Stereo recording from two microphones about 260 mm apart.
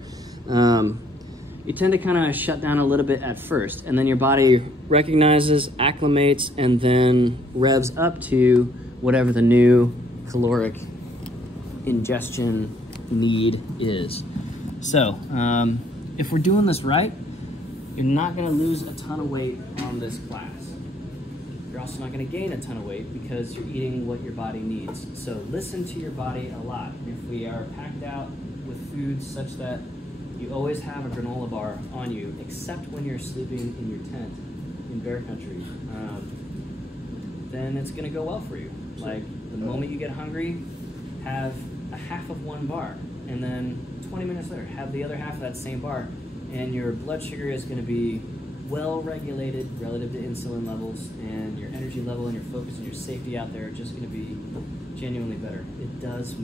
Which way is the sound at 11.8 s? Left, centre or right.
Centre.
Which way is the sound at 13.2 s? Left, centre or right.
Left.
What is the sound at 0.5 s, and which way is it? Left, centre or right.
Speech, centre.